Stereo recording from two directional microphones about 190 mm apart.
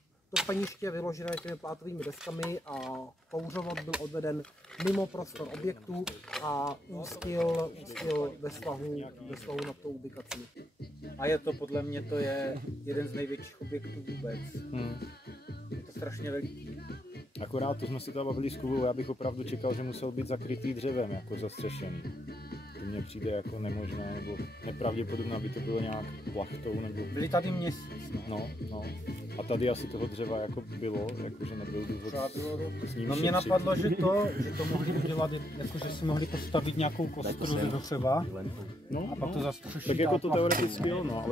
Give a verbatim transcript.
To staniště je vyložené těmi plátovými deskami a kouřovod byl odveden mimo prostor objektu a ústil, ústil ve svahu, ve svahu nad tou ubikací. A je to, podle mě, to je jeden z největších objektů vůbec. Hmm. Je to strašně veliký. Akorát tu jsme si to bavili s Kubou, já bych opravdu čekal, že musel být zakrytý dřevem, jako zastřešený. To mně přijde jako nemožné, nebo nepravděpodobné, aby to bylo nějak plachtou, nebo... Byli tady měsíc, no. No, no. A tady asi toho dřeva jako bylo, jakože nebyl důvod s ním. No mě napadlo, že to, že to mohli udělat, jakože si mohli postavit nějakou kostru do dřeva, no, a pak no. to zastřešit. Tak jako to teoreticky jo, no, ale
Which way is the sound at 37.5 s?
20° left (ahead or behind).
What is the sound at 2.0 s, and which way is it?
Speech, centre (ahead or behind).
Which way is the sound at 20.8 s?
35° left (ahead or behind).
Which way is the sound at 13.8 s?
55° left (ahead or behind).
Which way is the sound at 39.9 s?
30° left (ahead or behind).